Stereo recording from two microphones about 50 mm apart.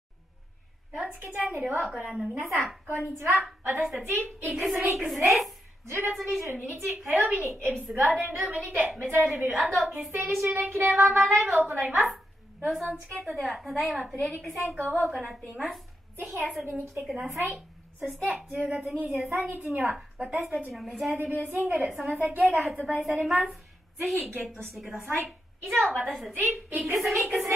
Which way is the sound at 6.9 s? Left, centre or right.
Centre.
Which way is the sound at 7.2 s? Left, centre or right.
Right.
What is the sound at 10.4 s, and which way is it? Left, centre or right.
Child singing, right.